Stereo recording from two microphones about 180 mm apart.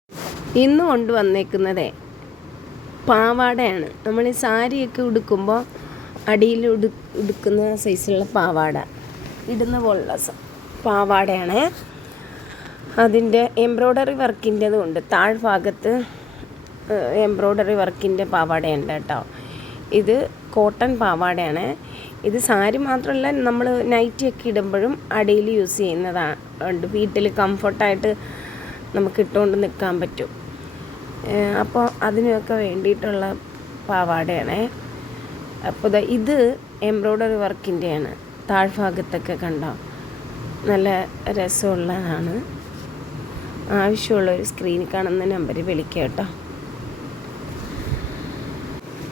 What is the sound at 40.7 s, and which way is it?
Speech, 5° left (ahead or behind).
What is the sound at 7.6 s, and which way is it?
A woman's voice, 45° left (ahead or behind).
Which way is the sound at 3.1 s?
5° left (ahead or behind).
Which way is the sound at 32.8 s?
5° left (ahead or behind).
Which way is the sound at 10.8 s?
Centre (ahead or behind).